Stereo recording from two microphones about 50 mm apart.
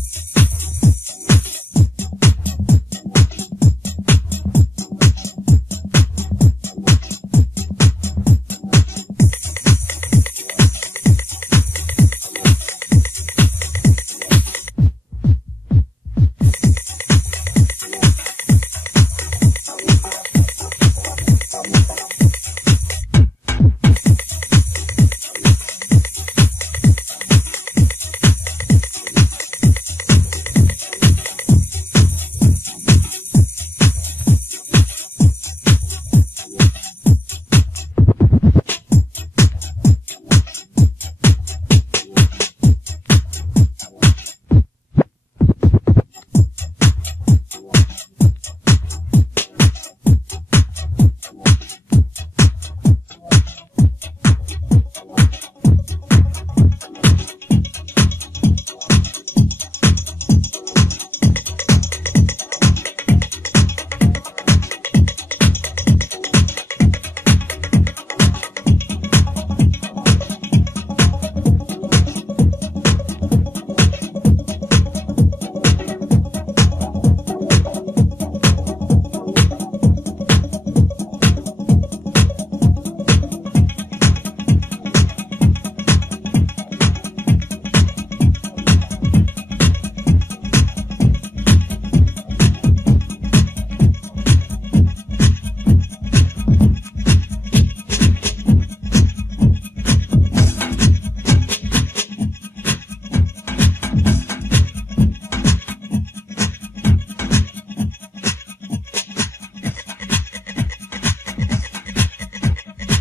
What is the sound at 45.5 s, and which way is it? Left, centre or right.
Music, left.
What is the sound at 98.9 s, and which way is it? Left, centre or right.
Music, left.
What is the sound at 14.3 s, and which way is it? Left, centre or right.
Music, left.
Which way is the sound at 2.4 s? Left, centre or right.
Left.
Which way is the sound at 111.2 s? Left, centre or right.
Left.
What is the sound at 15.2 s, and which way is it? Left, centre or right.
Throbbing, left.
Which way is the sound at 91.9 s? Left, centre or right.
Left.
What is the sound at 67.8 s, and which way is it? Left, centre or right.
Music, left.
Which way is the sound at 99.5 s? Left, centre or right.
Left.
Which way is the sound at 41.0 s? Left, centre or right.
Left.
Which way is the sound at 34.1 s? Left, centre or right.
Left.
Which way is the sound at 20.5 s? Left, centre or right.
Left.